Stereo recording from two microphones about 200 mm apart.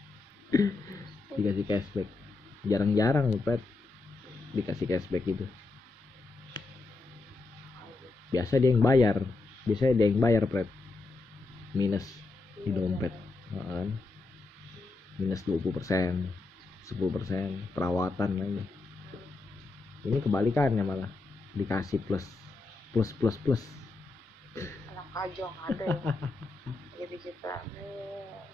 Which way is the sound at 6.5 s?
20° left (ahead or behind).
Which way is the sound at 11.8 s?
20° left (ahead or behind).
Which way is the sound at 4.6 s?
15° left (ahead or behind).